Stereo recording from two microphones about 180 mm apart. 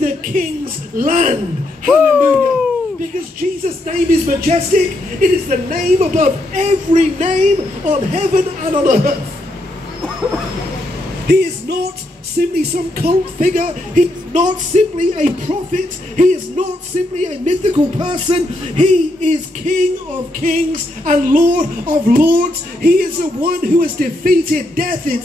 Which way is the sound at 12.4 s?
55° right (ahead or behind).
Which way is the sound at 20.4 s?
45° right (ahead or behind).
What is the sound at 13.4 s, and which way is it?
Speech, 50° right (ahead or behind).